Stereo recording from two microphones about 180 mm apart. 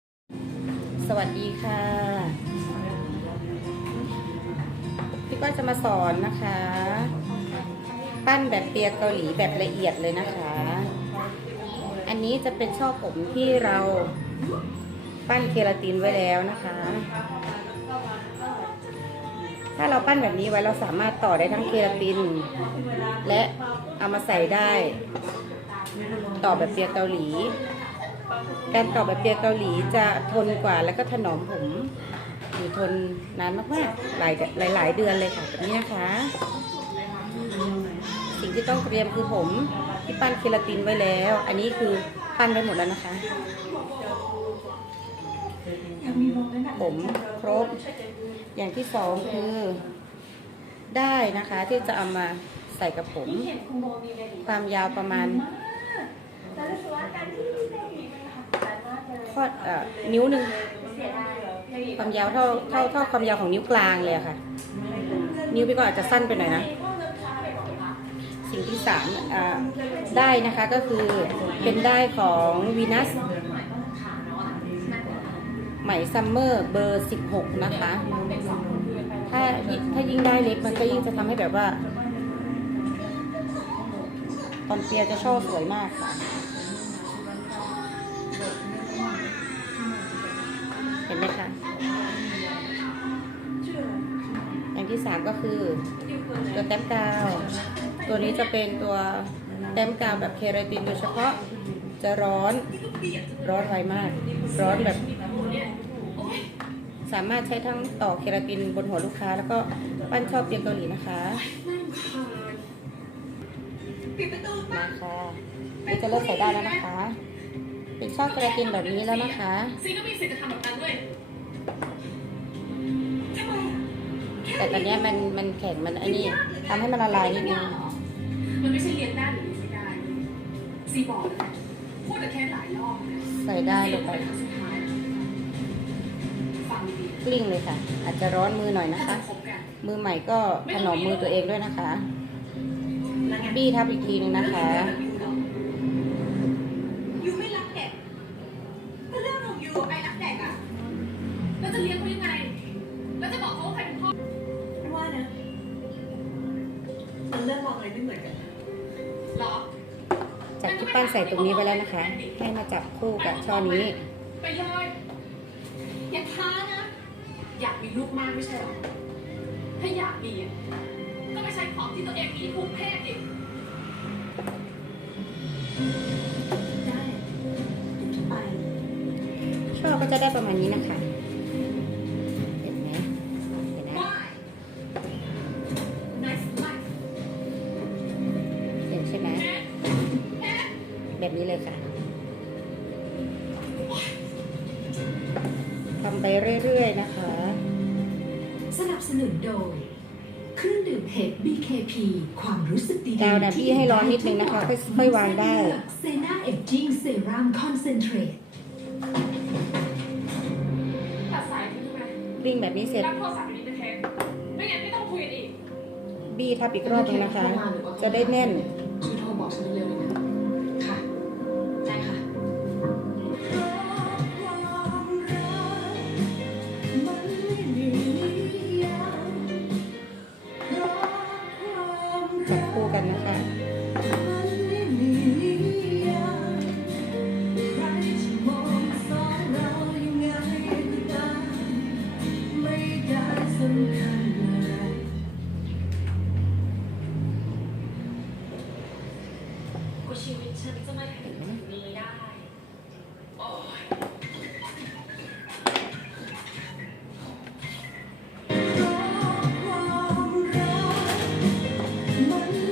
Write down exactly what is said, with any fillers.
สวัสดีค่ะพี่ก็จะมาสอนนะคะปั้นแบบเปียเกาหลีแบบละเอียดเลยนะคะอันนี้จะเป็นช่อผมที่เราปั้นเคราตินไว้แล้วนะคะถ้าเราปั้นแบบนี้ไว้เราสามารถต่อได้ทั้งเคราตินและเอามาใส่ได้ต่อแบบเปียเกาหลีการต่อแบบเปียเกาหลีจะทนกว่าแล้วก็ถนอมผมอยู่ทนนานมากๆหลายหลายหลายเดือนเลยค่ะแบบนี้นะคะสิ่งที่ต้องเตรียมคือผมที่ปั้นเคราตินไว้แล้วอันนี้คือปั้นไว้หมดแล้วนะคะผมครบอย่างที่สองคือได้นะคะที่จะเอามาใส่กับผมความยาวประมาณข้อนิ้วหนึ่งความยาวเท่าเท่าเท่าความยาวของนิ้วกลางเลยค่ะนิ้วพี่ก็อาจจะสั้นไปหน่อยนะสิ่งที่สามได้นะคะก็คือเป็นได้ของวีนัสไหมซัมเมอร์เบอร์สิบหกนะคะถ้าถ้ายิ่งได้เล็กมันก็ยิ่งจะทำให้แบบว่าตอนเปียจะช่อสวยมากค่ะเห็นไหมคะอย่างที่สามก็คือตัวแต้มกาวตัวนี้จะเป็นตัวแต้มกาวแบบเคราตินโดยเฉพาะจะร้อนร้อนไวมากร้อนแบบสามารถใช้ทั้งต่อเคราตินบนหัวลูกค้าแล้วก็ปั้นช่อเปียเกาหลีนะคะมาค่ะนี่จะเริ่มใส่ได้แล้วนะคะเป็นช่อเคราตินแบบนี้แล้วนะคะแต่ตอนนี้มันมันแข็งมันไอ้นี่ทำให้มันละลายนิดนึงมันไม่ใช่เรียนได้หรือไม่ได้ซีบอกเลยพูดแต่แค่หลายรอบใส่ได้ลงไปกลิ้งเลยค่ะอาจจะร้อนมือหน่อยนะคะมือใหม่ก็ถนอมมือตัวเองด้วยนะคะบี้ทับอีกทีนึงนะคะยูไม่รักเด็กก็เรื่องของยูไปรักเด็กอ่ะเราจะเลี้ยงเขายังไงเราจะบอกเขาว่าใครเป็นพ่อไม่ว่านะมันเรื่องมองอะไรไม่เหมือนกันหรอจากที่ปั้นใส่ตรงนี้ไปแล้วนะคะให้มาจับคู่กับช่อนี้ไปเลยอย่าท้านะอยากมีลูกมากไม่ใช่หรอถ้าอยากมีก็ไปใช้ของที่ตัวเองมีถูกเพศดิได้ไปช่อก็จะได้ประมาณนี้นะคะเห็นไหมเห็นไหมเห็นใช่ไหมแบบนี้เลยค่ะทำไปเรื่อยๆนะคะสนับสนุนโดยเครื่องดื่มเฮด บี เค พี ความรู้สึกดีๆกาวนะพี่ให้ร้อนนิดนึงนะคะค่อยๆวางได้เซน่าเอจจิ้งเซรั่มคอนเซนเทรตตัดสายทิ้งไปบิ้งแบบนี้เสร็จรับโทรศัพท์นี้เป็นเทปไม่งั้นไม่ต้องคุยกันอีกบี้ทับอีกรอบนึงนะคะจะได้แน่นช่วยโทรบอกฉันเร็วๆนะค่ะได้ค่ะจับคู่กันนะคะชีวิตฉันจะไม่ถึงนี้ได้โอ้ย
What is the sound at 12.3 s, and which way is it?
A woman's voice, 30° right (ahead or behind).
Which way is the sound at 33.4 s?
25° right (ahead or behind).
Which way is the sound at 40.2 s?
35° right (ahead or behind).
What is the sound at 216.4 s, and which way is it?
A woman's voice, 35° right (ahead or behind).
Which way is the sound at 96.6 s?
30° right (ahead or behind).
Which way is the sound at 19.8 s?
25° right (ahead or behind).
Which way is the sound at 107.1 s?
35° right (ahead or behind).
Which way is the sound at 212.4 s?
40° right (ahead or behind).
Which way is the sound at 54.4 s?
25° right (ahead or behind).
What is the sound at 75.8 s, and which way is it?
A woman's voice, 30° right (ahead or behind).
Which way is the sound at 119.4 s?
25° right (ahead or behind).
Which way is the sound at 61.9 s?
25° right (ahead or behind).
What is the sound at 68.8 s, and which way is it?
A woman's voice, 25° right (ahead or behind).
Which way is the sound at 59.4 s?
30° right (ahead or behind).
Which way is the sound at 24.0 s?
30° right (ahead or behind).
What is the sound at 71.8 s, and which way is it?
A woman's voice, 30° right (ahead or behind).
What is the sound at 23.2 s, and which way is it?
A woman's voice, 25° right (ahead or behind).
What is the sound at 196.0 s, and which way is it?
A woman's voice, 35° right (ahead or behind).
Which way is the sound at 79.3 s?
30° right (ahead or behind).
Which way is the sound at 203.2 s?
35° right (ahead or behind).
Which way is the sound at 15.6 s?
25° right (ahead or behind).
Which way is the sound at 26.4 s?
30° right (ahead or behind).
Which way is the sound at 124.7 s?
25° right (ahead or behind).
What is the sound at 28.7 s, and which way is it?
A woman's voice, 35° right (ahead or behind).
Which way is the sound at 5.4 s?
20° right (ahead or behind).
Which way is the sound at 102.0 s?
25° right (ahead or behind).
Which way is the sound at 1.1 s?
25° right (ahead or behind).